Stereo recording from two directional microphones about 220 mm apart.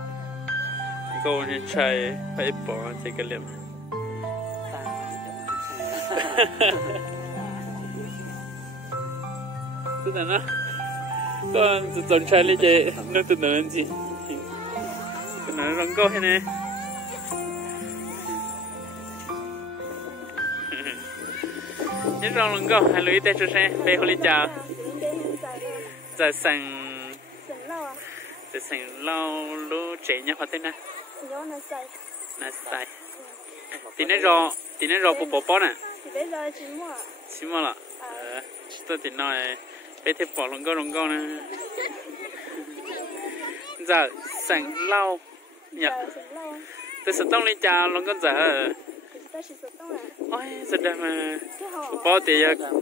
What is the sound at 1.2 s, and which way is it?
Speech, 5° right (ahead or behind).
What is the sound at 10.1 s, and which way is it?
Speech, 35° right (ahead or behind).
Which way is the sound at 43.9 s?
10° right (ahead or behind).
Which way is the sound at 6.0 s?
20° right (ahead or behind).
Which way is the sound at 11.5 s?
25° right (ahead or behind).